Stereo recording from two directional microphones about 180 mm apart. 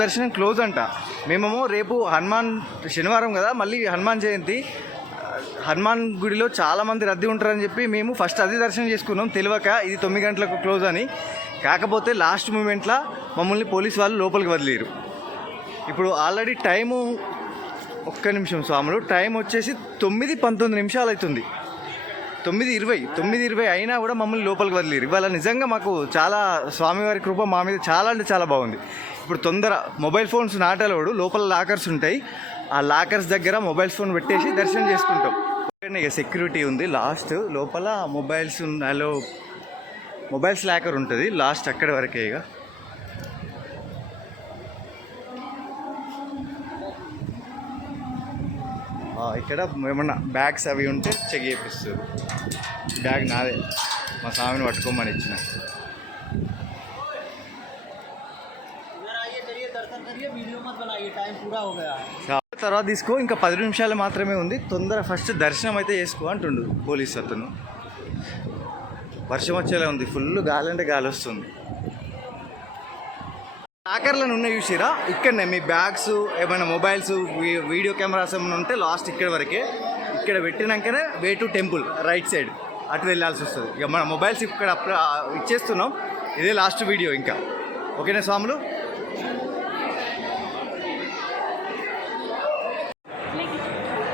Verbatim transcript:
దర్శనం క్లోజ్ అంట. మేమేమో రేపు హనుమాన్ శనివారం కదా, మళ్ళీ హనుమాన్ జయంతి, హనుమాన్ గుడిలో చాలామంది రద్దీ ఉంటారని చెప్పి మేము ఫస్ట్ అది దర్శనం చేసుకున్నాం, తెలియక ఇది తొమ్మిది గంటలకు క్లోజ్ అని. కాకపోతే లాస్ట్ మూమెంట్లో మమ్మల్ని పోలీస్ వాళ్ళు లోపలికి వదిలేరు. ఇప్పుడు ఆల్రెడీ టైము ఒక్క నిమిషం స్వాములు, టైం వచ్చేసి తొమ్మిది పంతొమ్మిది నిమిషాలు అవుతుంది, తొమ్మిది ఇరవై తొమ్మిది ఇరవై అయినా కూడా మమ్మల్ని లోపలికి వదిలేరు. ఇవాళ నిజంగా మాకు చాలా స్వామివారి కృప మా మీద చాలా అంటే చాలా బాగుంది. ఇప్పుడు తొందర మొబైల్ ఫోన్స్ నాటలోడు, లోపల లాకర్స్ ఉంటాయి, ఆ లాకర్స్ దగ్గర మొబైల్ ఫోన్ పెట్టేసి దర్శనం చేసుకుంటాం. ఇక సెక్యూరిటీ ఉంది లాస్ట్, లోపల మొబైల్స్ అలో మొబైల్స్ లాకర్ ఉంటుంది లాస్ట్ అక్కడి వరకే. ఇక ఇక్కడ ఏమన్నా బ్యాగ్స్ అవి ఉంటే చెక్ చేపిస్తారు. బ్యాగ్ నాదే, మా స్వామిని పట్టుకోమని ఇచ్చిన. తర్వాత తీసుకో, ఇంకా పది నిమిషాలు మాత్రమే ఉంది, తొందర ఫస్ట్ దర్శనం అయితే చేసుకో అంటుండు పోలీస్ అతను. వర్షం వచ్చేలా ఉంది, ఫుల్ గాలి అంటే గాలి వస్తుంది. లాకర్లను ఉన్నాయి చూసిరా, ఇక్కడనే మీ బ్యాగ్స్ ఏమైనా మొబైల్స్ వీడియో కెమెరాస్ ఏమైనా ఉంటే లాస్ట్ ఇక్కడ వరకే. ఇక్కడ పెట్టినాకనే way to temple right side అటు వెళ్ళాల్సి వస్తుంది. ఇక మన మొబైల్స్ ఇక్కడ ఇచ్చేస్తున్నాం, ఇదే లాస్ట్ వీడియో ఇంకా. ఓకేనా స్వాములు?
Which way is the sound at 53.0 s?
Centre (ahead or behind).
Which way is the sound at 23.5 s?
5° right (ahead or behind).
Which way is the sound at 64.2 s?
20° right (ahead or behind).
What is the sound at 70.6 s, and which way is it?
A man's voice, 20° right (ahead or behind).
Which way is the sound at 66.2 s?
10° left (ahead or behind).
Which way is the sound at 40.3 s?
15° right (ahead or behind).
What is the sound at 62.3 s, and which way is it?
Speech, 5° right (ahead or behind).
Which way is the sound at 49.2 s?
20° right (ahead or behind).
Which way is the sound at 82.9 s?
10° right (ahead or behind).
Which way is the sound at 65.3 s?
5° right (ahead or behind).